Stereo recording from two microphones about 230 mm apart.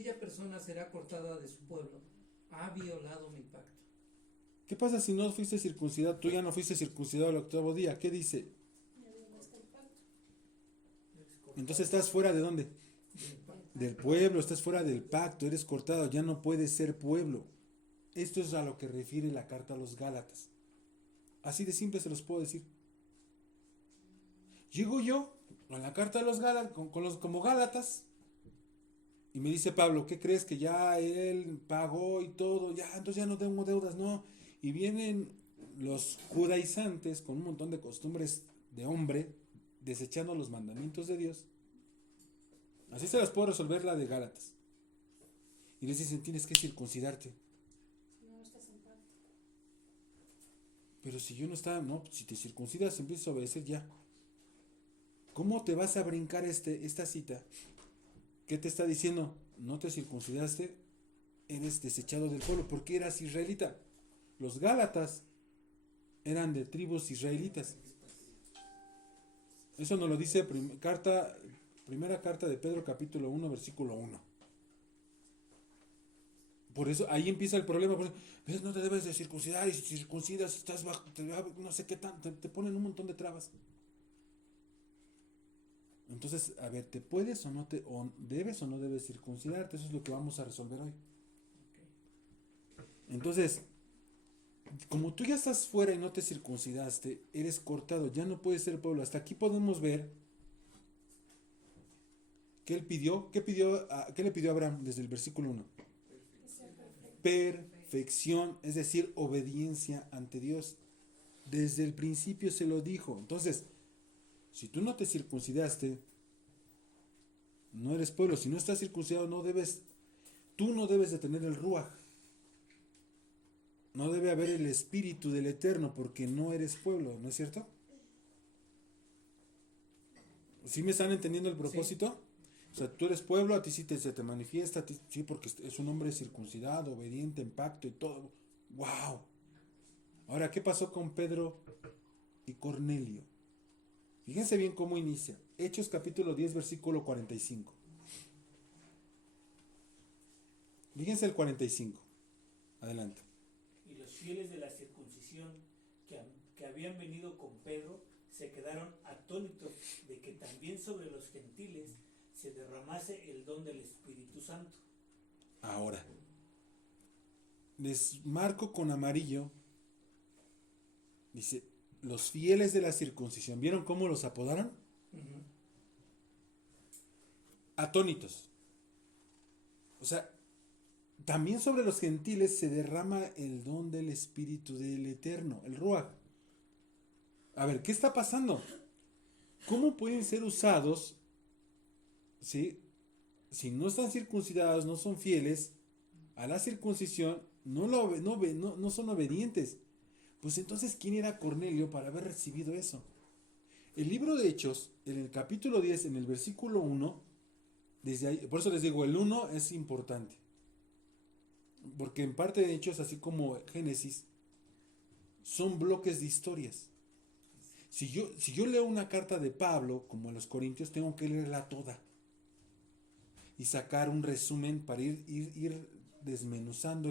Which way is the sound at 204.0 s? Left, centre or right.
Left.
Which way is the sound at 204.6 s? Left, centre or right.
Left.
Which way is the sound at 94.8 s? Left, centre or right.
Left.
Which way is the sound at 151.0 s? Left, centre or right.
Left.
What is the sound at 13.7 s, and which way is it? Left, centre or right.
Speech, left.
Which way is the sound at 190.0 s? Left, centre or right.
Left.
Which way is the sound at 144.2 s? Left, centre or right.
Left.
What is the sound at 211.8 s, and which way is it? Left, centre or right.
Speech, left.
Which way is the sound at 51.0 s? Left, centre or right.
Left.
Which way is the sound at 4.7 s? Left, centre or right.
Left.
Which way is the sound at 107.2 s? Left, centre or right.
Left.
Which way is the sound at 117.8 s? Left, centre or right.
Left.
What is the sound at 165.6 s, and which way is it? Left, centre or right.
Speech, left.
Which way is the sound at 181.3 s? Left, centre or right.
Left.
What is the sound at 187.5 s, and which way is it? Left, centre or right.
Speech, left.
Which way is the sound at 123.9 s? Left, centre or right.
Left.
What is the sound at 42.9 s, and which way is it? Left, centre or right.
Speech, left.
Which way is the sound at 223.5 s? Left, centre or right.
Left.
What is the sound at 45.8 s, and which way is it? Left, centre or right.
Speech, left.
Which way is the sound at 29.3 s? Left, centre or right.
Left.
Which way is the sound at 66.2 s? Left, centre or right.
Left.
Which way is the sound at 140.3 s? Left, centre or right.
Left.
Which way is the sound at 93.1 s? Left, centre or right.
Left.